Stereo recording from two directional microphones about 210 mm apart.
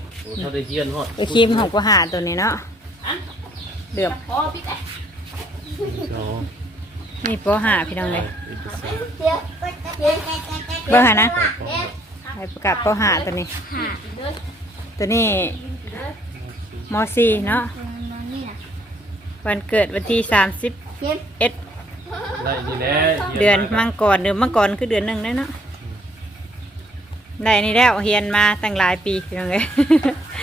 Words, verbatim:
เขาได้เยี่ยนฮอดไปคิมของกูหาตัวนี้เนาะเดือบพอพี่แต่นี่ปอหาพี่น้องเลยเบอร์หานะให้ประกาศปอหาตัวนี้ตัวนี้มอซีเนาะวันเกิดวันที่สามสิบเอ็ดเดือนมังกรเดือนมังกรคือเดือนหนึ่งได้เนาะได้นี่แล้วเฮียนมาตั้งหลายปีพี่น้องเลย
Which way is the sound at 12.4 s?
15° left (ahead or behind).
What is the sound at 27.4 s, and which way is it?
Speech, 5° left (ahead or behind).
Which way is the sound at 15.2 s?
10° left (ahead or behind).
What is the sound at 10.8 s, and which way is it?
Speech, 10° left (ahead or behind).